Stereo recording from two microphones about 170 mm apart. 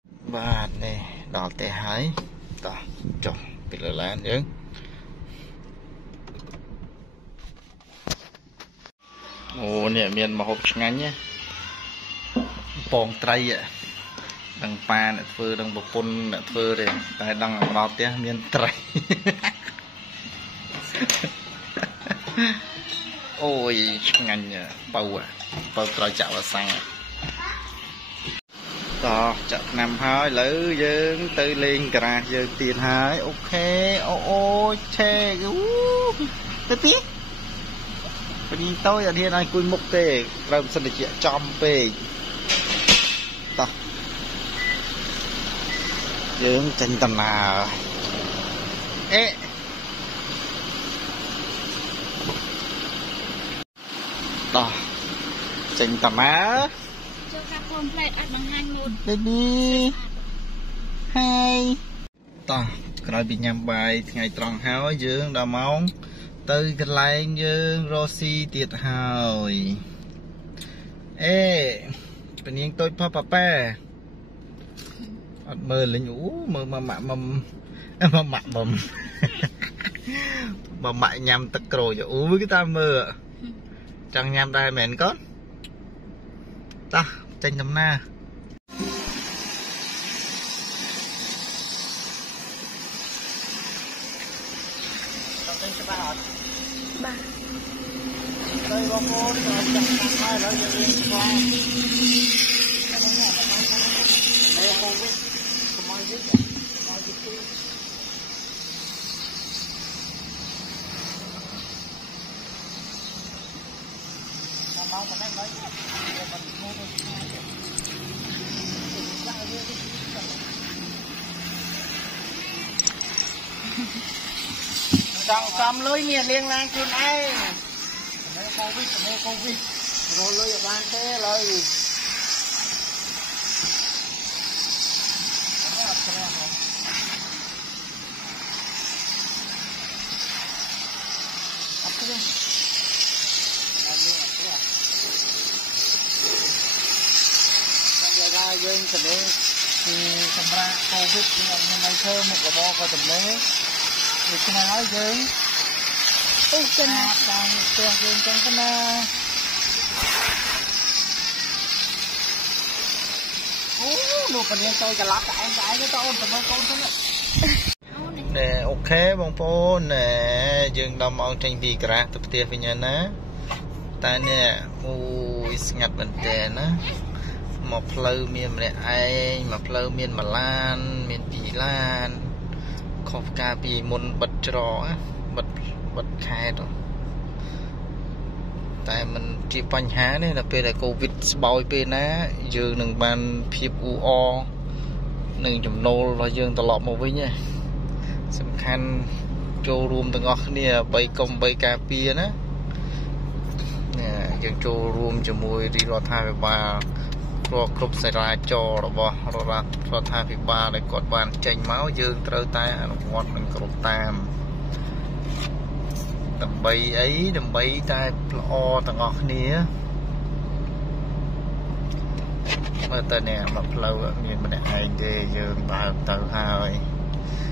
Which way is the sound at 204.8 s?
20° right (ahead or behind).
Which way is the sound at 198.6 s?
15° right (ahead or behind).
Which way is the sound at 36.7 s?
15° right (ahead or behind).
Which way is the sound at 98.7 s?
10° left (ahead or behind).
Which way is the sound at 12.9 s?
10° right (ahead or behind).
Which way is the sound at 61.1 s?
10° left (ahead or behind).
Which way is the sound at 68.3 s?
5° right (ahead or behind).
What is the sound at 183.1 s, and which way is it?
Speech, 25° right (ahead or behind).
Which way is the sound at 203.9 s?
20° right (ahead or behind).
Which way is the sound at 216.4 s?
15° right (ahead or behind).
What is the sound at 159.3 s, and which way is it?
Vehicle, centre (ahead or behind).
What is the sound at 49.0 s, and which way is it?
Speech, centre (ahead or behind).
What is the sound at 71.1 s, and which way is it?
A man's voice, 10° right (ahead or behind).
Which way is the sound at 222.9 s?
15° right (ahead or behind).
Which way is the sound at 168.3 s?
15° right (ahead or behind).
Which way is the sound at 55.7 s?
20° right (ahead or behind).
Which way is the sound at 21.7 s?
5° right (ahead or behind).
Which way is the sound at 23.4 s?
5° right (ahead or behind).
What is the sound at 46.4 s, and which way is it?
Speech, 20° right (ahead or behind).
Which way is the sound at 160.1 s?
Centre (ahead or behind).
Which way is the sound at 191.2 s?
30° right (ahead or behind).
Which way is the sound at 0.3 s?
15° right (ahead or behind).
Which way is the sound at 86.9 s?
15° right (ahead or behind).